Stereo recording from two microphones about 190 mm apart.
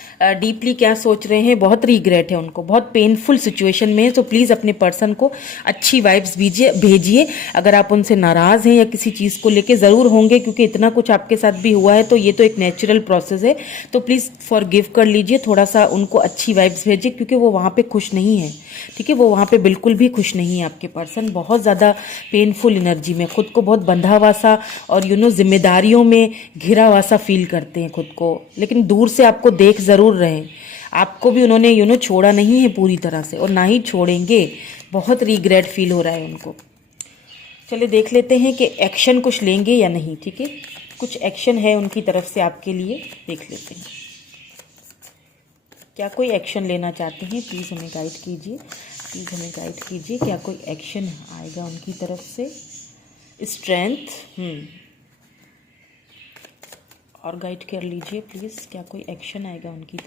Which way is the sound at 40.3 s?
40° left (ahead or behind).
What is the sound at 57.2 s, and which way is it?
Speech, 35° left (ahead or behind).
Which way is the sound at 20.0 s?
40° left (ahead or behind).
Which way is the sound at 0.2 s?
50° left (ahead or behind).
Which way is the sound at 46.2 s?
35° left (ahead or behind).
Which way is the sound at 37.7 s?
40° left (ahead or behind).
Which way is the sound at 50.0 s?
40° left (ahead or behind).